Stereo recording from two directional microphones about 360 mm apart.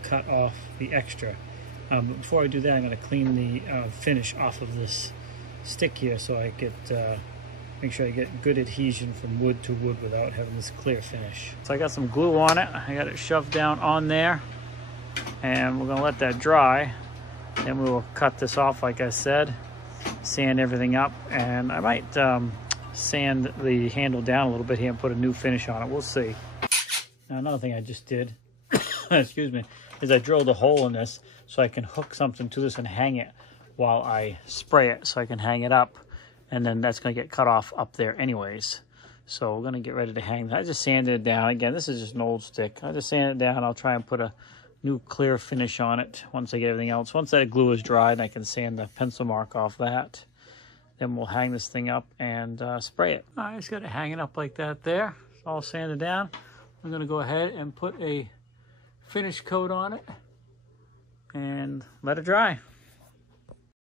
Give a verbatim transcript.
cut off the extra. Um, but before I do that, I'm going to clean the uh, finish off of this stick here, so I get uh, make sure I get good adhesion from wood to wood without having this clear finish. So I got some glue on it. I got it shoved down on there, and we're going to let that dry. Then we will cut this off, like I said, sand everything up, and I might um, sand the handle down a little bit here and put a new finish on it. We'll see. Now, another thing I just did, excuse me, is I drilled a hole in this so I can hook something to this and hang it while I spray it, so I can hang it up, and then that's going to get cut off up there anyways. So we're going to get ready to hang that. I just sanded it down. Again, this is just an old stick. I just sanded it down. I'll try and put a new clear finish on it once I get everything else. Once that glue is dried, I can sand the pencil mark off that. Then we'll hang this thing up and uh, spray it. I just got it hanging up like that there. It's all sanded down. I'm going to go ahead and put a finish coat on it and let it dry.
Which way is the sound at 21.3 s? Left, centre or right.
Centre.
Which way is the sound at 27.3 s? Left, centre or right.
Centre.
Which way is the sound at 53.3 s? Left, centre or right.
Centre.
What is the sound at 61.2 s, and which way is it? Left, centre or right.
Speech, centre.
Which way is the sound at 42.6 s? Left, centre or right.
Centre.